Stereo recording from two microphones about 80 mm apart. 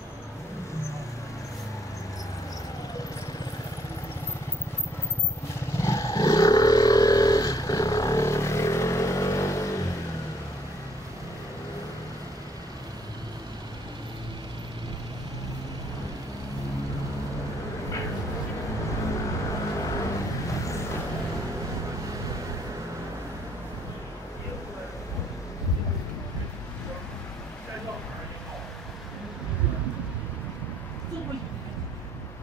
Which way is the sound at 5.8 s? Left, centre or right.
Left.